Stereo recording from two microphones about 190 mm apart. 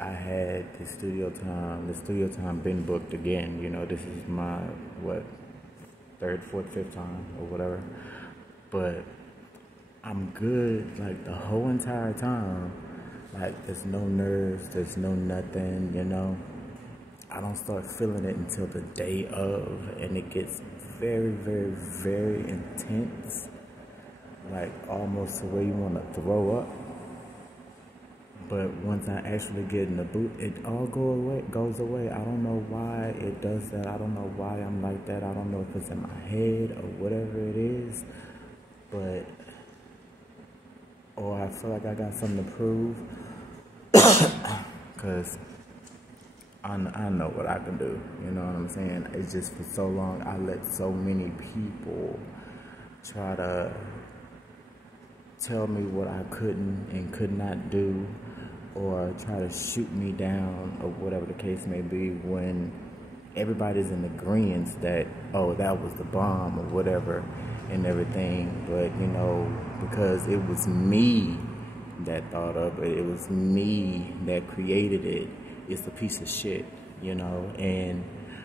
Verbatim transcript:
I had the studio time, the studio time been booked again. You know, this is my, what, third, fourth, fifth time or whatever. But I'm good, like, the whole entire time. Like, there's no nerves, there's no nothing, you know. I don't start feeling it until the day of, and it gets very, very, very intense. Like, almost to where you want to throw up. But once I actually get in the booth, it all go away, goes away. I don't know why it does that. I don't know why I'm like that. I don't know if it's in my head or whatever it is. But, or I feel like I got something to prove. Because I, I know what I can do. You know what I'm saying? It's just for so long, I let so many people try to tell me what I couldn't and could not do, or try to shoot me down, or whatever the case may be, when everybody's in agreement that, oh, that was the bomb or whatever and everything. But, you know, because it was me that thought of it, it was me that created it, it's a piece of shit, you know. And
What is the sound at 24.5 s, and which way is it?
Speech, 15° left (ahead or behind).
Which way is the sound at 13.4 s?
15° left (ahead or behind).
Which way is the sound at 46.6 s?
10° left (ahead or behind).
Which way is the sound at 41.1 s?
15° left (ahead or behind).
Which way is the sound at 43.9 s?
15° left (ahead or behind).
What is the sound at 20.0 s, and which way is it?
Speech, 10° left (ahead or behind).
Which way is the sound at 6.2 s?
10° left (ahead or behind).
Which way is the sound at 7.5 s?
10° left (ahead or behind).